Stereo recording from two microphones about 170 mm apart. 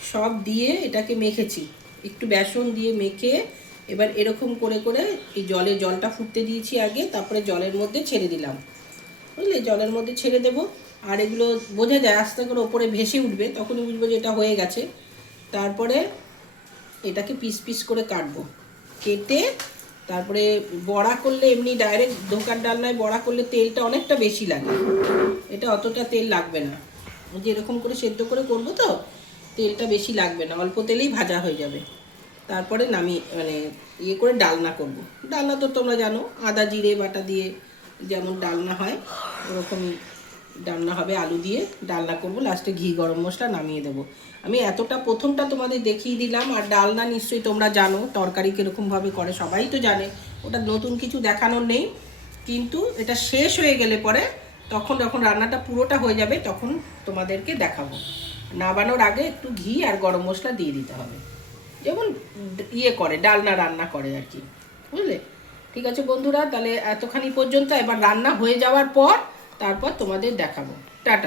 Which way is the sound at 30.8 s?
40° left (ahead or behind).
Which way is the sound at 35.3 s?
35° left (ahead or behind).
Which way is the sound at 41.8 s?
40° left (ahead or behind).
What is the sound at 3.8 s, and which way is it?
Speech, 55° left (ahead or behind).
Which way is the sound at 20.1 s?
35° left (ahead or behind).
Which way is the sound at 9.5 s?
35° left (ahead or behind).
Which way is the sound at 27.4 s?
40° left (ahead or behind).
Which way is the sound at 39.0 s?
10° left (ahead or behind).